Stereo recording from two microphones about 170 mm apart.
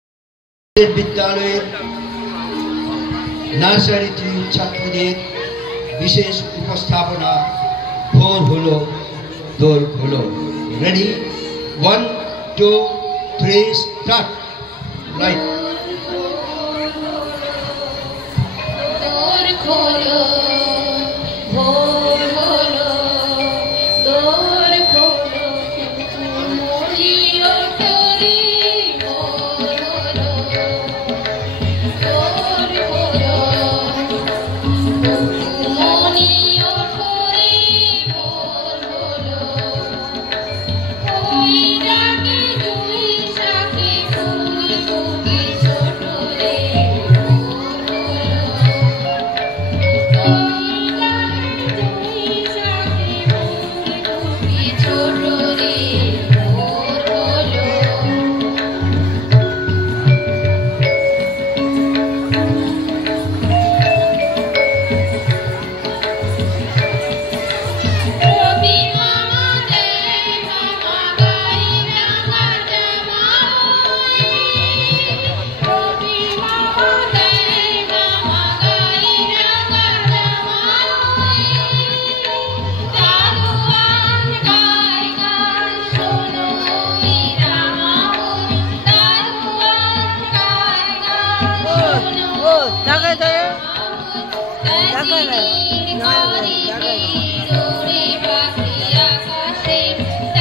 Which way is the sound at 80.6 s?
65° right (ahead or behind).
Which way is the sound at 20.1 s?
55° right (ahead or behind).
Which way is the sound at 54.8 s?
60° right (ahead or behind).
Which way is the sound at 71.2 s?
65° right (ahead or behind).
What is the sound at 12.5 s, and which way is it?
Music, 60° right (ahead or behind).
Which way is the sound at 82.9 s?
50° right (ahead or behind).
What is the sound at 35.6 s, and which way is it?
Music, 55° right (ahead or behind).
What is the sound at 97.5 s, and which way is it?
Music, 60° right (ahead or behind).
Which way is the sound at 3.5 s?
60° right (ahead or behind).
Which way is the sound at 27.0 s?
60° right (ahead or behind).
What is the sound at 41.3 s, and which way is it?
Music, 60° right (ahead or behind).